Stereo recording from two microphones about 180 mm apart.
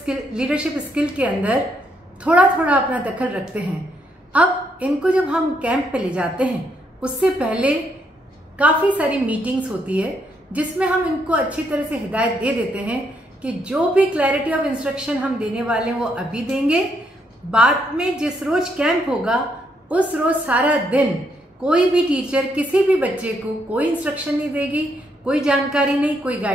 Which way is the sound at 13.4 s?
5° right (ahead or behind).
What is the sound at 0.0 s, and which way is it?
A woman's voice, 5° right (ahead or behind).